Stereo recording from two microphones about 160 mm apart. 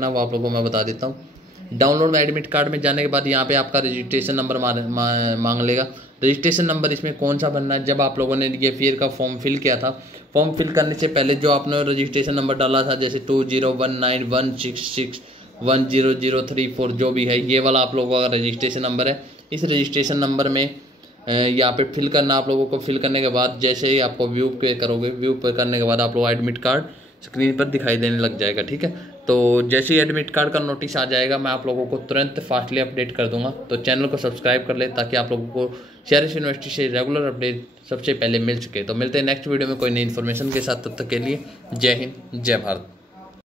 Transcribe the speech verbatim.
वो आप लोगों को मैं बता देता हूँ। डाउनलोड में एडमिट कार्ड में जाने के बाद यहाँ पे आपका रजिस्ट्रेशन नंबर मांग लेगा। रजिस्ट्रेशन नंबर इसमें कौन सा भरना है, जब आप लोगों ने ये फिर का फॉर्म फिल किया था, फॉर्म फिल करने से पहले जो आपने रजिस्ट्रेशन नंबर डाला था, जैसे to zero one nine one six six one zero zero three four जो भी है, ये वाला आप लोगों का रजिस्ट्रेशन नंबर है। इस रजिस्ट्रेशन नंबर में यहाँ पे फिल करना आप लोगों को। फिल करने के बाद जैसे ही आपको व्यू पे करोगे, व्यू पे करने के बाद आप लोग एडमिट कार्ड स्क्रीन पर दिखाई देने लग जाएगा। ठीक है, तो जैसे ही एडमिट कार्ड का नोटिस आ जाएगा मैं आप लोगों को तुरंत फास्टली अपडेट कर दूंगा। तो चैनल को सब्सक्राइब कर ले ताकि आप लोगों को शेरिफ यूनिवर्सिटी से रेगुलर अपडेट सबसे पहले मिल सके। तो मिलते हैं नेक्स्ट वीडियो में कोई नई इन्फॉर्मेशन के साथ, तब तक के लिए जय हिंद जय भारत।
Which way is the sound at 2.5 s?
10° right (ahead or behind).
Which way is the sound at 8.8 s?
55° right (ahead or behind).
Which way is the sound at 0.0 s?
65° right (ahead or behind).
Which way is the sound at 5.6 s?
50° right (ahead or behind).